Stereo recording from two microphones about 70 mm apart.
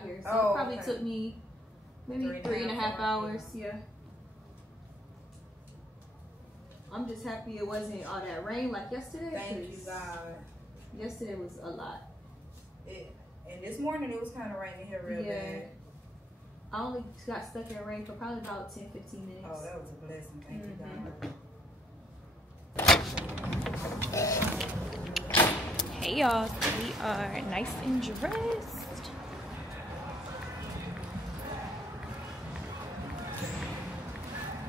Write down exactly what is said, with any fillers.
here. So oh, it probably okay. took me maybe three, three and a half, half hours. Yeah. I'm just happy it wasn't all that rain like yesterday. Thank you, God. Yesterday was a lot. It, and this morning it was kind of raining here real yeah. bad. I only got stuck in the rain for probably about ten, fifteen minutes. Oh, that was a blessing. Thank mm-hmm. you, God. Hey, y'all. So we are nice and dressed.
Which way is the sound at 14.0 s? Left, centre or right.
Right.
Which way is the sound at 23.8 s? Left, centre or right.
Left.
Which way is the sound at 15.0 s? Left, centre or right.
Centre.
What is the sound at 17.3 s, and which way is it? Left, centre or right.
A woman's voice, centre.